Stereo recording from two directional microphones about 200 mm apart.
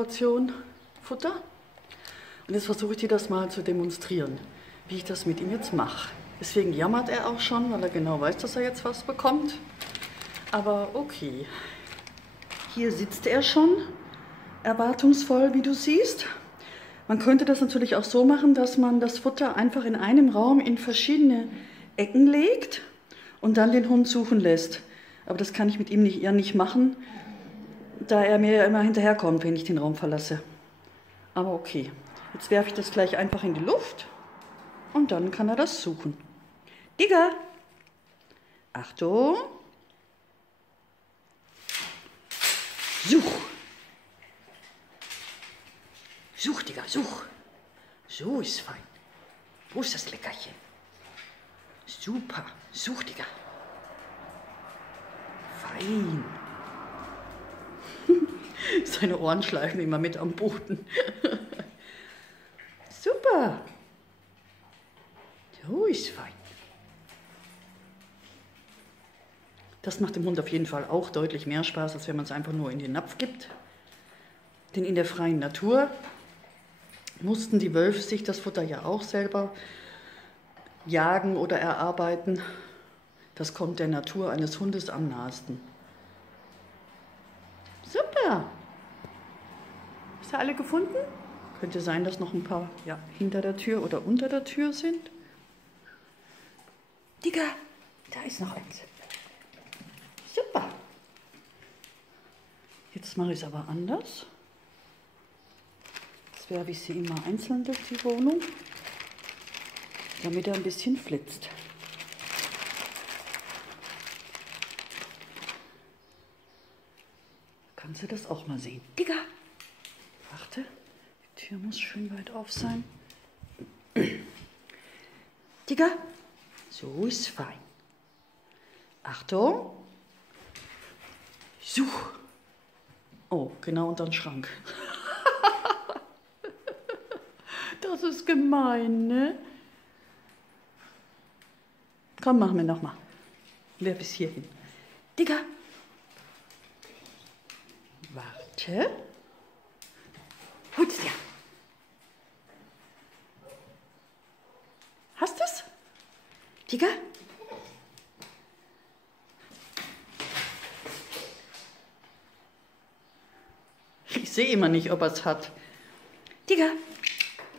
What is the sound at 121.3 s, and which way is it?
Speech, 5° right (ahead or behind).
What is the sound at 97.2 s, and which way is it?
Speech, centre (ahead or behind).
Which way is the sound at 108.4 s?
40° right (ahead or behind).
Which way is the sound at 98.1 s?
10° left (ahead or behind).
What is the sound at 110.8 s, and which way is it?
Speech, 10° right (ahead or behind).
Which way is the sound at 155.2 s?
Centre (ahead or behind).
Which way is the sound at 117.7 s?
10° left (ahead or behind).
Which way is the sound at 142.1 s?
Centre (ahead or behind).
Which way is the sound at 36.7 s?
Centre (ahead or behind).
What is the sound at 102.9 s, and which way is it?
Speech, centre (ahead or behind).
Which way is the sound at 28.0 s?
5° left (ahead or behind).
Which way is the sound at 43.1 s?
Centre (ahead or behind).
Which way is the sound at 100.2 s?
10° left (ahead or behind).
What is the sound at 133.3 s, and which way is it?
Chuckle, 5° left (ahead or behind).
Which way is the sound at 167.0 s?
15° left (ahead or behind).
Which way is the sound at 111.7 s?
40° right (ahead or behind).